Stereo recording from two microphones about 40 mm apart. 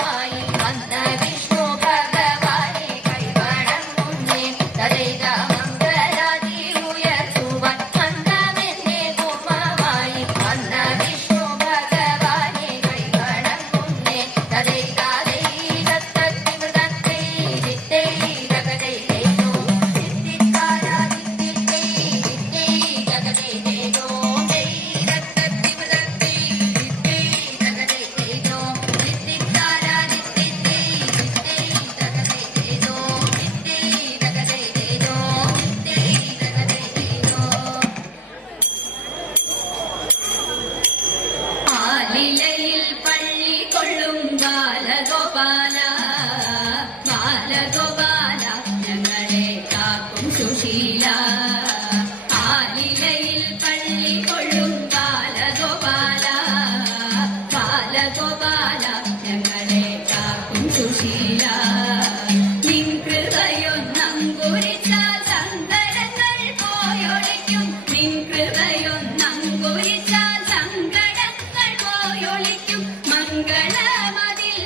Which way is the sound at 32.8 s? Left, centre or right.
Right.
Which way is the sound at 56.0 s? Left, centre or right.
Right.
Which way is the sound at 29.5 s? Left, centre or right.
Right.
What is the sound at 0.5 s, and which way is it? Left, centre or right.
Music, right.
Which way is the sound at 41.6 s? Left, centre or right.
Right.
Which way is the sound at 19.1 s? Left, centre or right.
Right.